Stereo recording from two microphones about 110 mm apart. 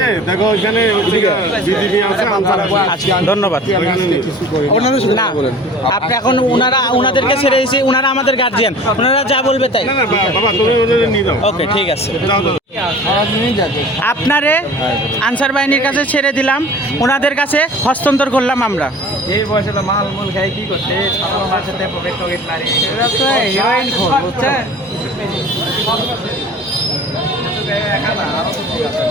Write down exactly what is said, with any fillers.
দেখো এখানে ধন্যবাদ। আপনি এখন ওনারা ওনাদেরকে ছেড়ে এসে ওনারা আমাদের গার্জিয়ান, ওনারা যা বলবে তাই। ওকে ঠিক আছে, আপনারে আনসার বাহিনীর কাছে ছেড়ে দিলাম, ওনাদের কাছে হস্তান্তর করলাম আমরা। এই বয়সে তো মাল মুল খাই কি করছে, হিরোইন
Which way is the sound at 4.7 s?
70° left (ahead or behind).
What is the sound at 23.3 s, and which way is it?
Speech, 5° left (ahead or behind).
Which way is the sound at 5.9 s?
40° left (ahead or behind).